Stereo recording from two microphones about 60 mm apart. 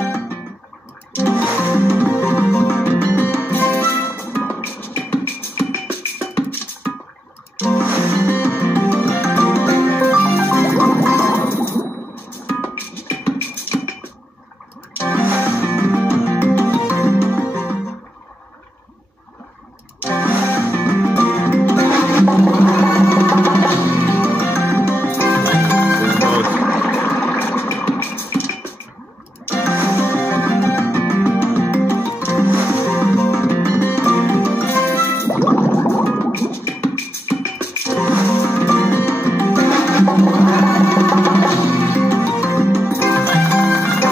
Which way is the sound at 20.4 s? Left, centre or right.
Left.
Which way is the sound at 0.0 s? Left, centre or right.
Left.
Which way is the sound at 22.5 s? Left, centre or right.
Left.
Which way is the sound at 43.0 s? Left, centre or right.
Left.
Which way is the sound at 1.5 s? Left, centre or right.
Left.